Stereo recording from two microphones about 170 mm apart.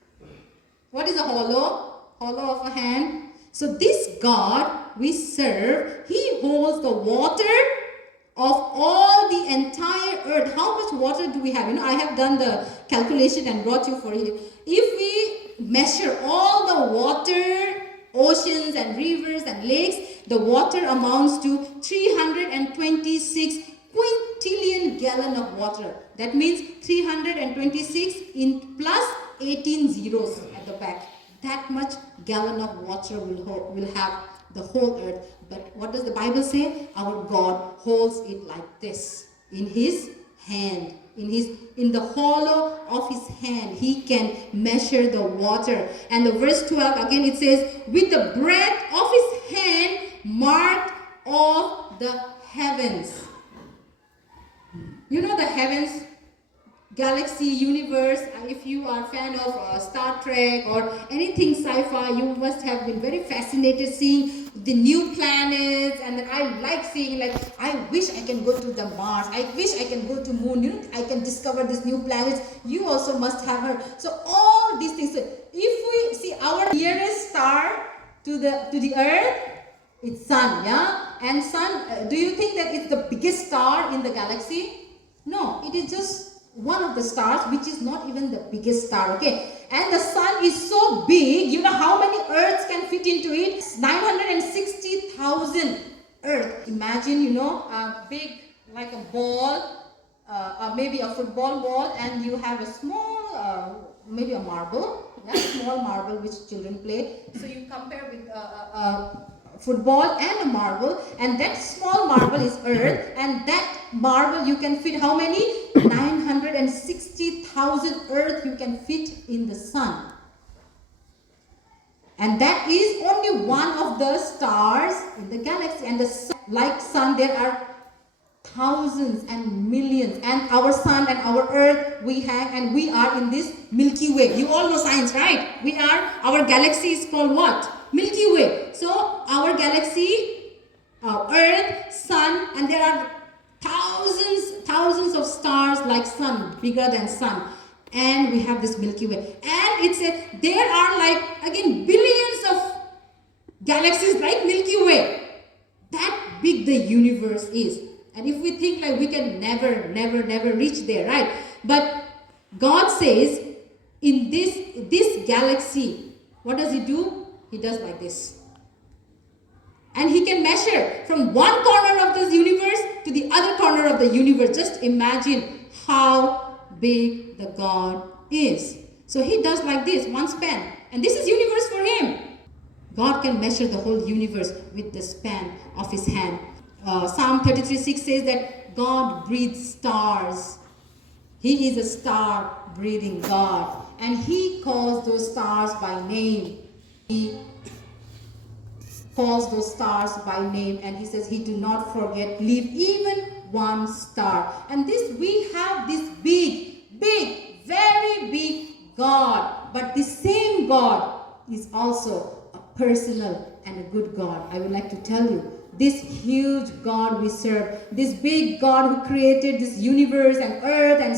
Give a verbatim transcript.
What is the hollow? Hollow of a hand. So this God we serve, He holds the water of all the entire earth. How much water do we have? You know, I have done the calculation and brought you for it. If we measure all the water, oceans and rivers and lakes, the water amounts to three hundred twenty-six quintillion gallon of water. That means three hundred twenty-six in plus eighteen zeros at the back. That much gallon of water will, hold, will have the whole earth. But what does the Bible say? Our God holds it like this in His hand. In his in the hollow of His hand, He can measure the water. And the verse twelve, again it says, with the breadth of His hand marked off the heavens. You know the heavens, galaxy, universe. If you are a fan of uh, Star Trek or anything sci-fi, you must have been very fascinated seeing the new planets. And then I like seeing, like, I wish I can go to the Mars. I wish I can go to moon. You know, I can discover these new planets. You also must have heard. So all these things. So if we see our nearest star to the to the earth, it's sun, yeah. And sun. Uh, do you think that it's the biggest star in the galaxy? No, it is just one of the stars, which is not even the biggest star, okay? And the sun is so big, you know how many earths can fit into it? nine hundred sixty thousand earth. Imagine, you know, a big, like a ball, uh, uh, maybe a football ball, and you have a small, uh, maybe a marble, yeah, small marble which children play. So you compare with a uh, uh, football and a marble, and that small marble is earth, and that marble you can fit how many? nine hundred sixty thousand earth you can fit in the sun. And that is only one of the stars in the galaxy. And the sun, like sun, there are thousands and millions. And our sun and our earth, we hang, and we are in this Milky Way. You all know science, right? We are, our galaxy is called what? Milky Way. So our galaxy, our earth, sun, and there are thousands, thousands of stars like sun, bigger than sun. And we have this Milky Way. And it's a, there are like, again, billions of galaxies like Milky Way. That big the universe is. And if we think like we can never, never, never reach there, right? But God says, in this, this galaxy, what does He do? He does like this. And He can measure from one corner of this universe to the other corner of the universe. Just imagine how big the God is. So He does like this, one span. And this is universe for Him. God can measure the whole universe with the span of His hand. Uh, Psalm thirty-three six says that God breathes stars. He is a star-breathing God. And He calls those stars by name. He calls those stars by name, and He says He do not forget, leave even one star. And this, we have this big, big, very big God. But the same God is also a personal and a good God. I would like to tell you, this huge God we serve, this big God who created this universe and earth and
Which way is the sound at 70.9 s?
40° left (ahead or behind).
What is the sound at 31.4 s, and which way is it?
A woman's voice, 40° left (ahead or behind).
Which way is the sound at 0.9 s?
40° left (ahead or behind).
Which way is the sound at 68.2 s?
35° left (ahead or behind).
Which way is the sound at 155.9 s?
50° left (ahead or behind).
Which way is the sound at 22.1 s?
45° left (ahead or behind).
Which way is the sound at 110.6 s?
40° left (ahead or behind).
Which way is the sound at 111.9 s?
40° left (ahead or behind).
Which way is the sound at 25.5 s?
40° left (ahead or behind).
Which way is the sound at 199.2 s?
40° left (ahead or behind).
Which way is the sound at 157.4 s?
50° left (ahead or behind).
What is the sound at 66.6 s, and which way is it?
A woman's voice, 55° left (ahead or behind).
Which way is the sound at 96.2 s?
40° left (ahead or behind).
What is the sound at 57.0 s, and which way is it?
Speech, 50° left (ahead or behind).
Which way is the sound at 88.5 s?
40° left (ahead or behind).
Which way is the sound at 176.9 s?
45° left (ahead or behind).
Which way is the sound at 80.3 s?
40° left (ahead or behind).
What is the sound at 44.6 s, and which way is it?
Speech, 40° left (ahead or behind).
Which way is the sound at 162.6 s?
50° left (ahead or behind).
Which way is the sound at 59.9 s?
45° left (ahead or behind).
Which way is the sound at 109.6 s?
40° left (ahead or behind).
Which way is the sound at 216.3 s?
40° left (ahead or behind).